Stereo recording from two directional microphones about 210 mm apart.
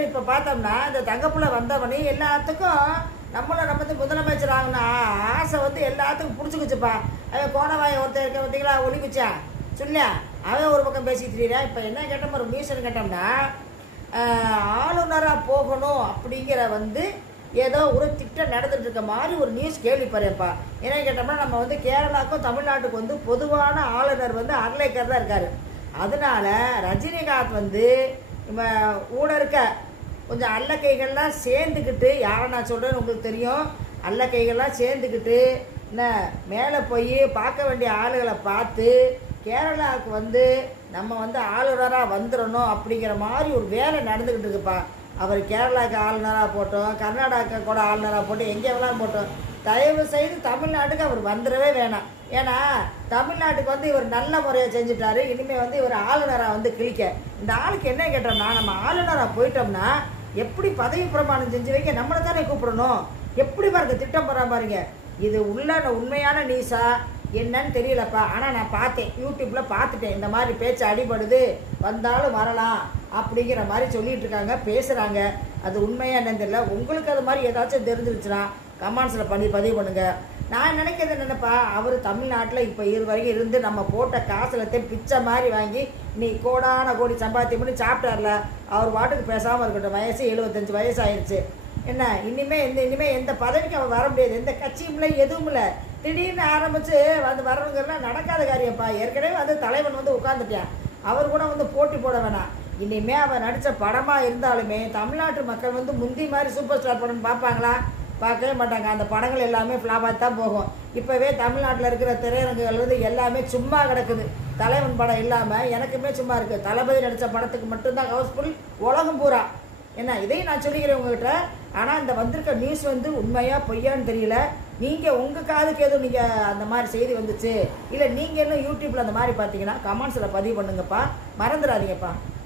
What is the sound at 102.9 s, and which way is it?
A woman's voice, 15° right (ahead or behind).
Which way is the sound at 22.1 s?
15° right (ahead or behind).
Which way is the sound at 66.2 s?
15° right (ahead or behind).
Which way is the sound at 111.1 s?
15° right (ahead or behind).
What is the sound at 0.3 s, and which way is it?
A woman's voice, 15° right (ahead or behind).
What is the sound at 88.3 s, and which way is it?
A woman's voice, 15° right (ahead or behind).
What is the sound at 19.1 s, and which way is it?
A woman's voice, 15° right (ahead or behind).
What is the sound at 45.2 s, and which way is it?
A woman's voice, 15° right (ahead or behind).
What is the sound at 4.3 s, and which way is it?
A woman's voice, 15° right (ahead or behind).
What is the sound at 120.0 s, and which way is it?
A woman's voice, 15° right (ahead or behind).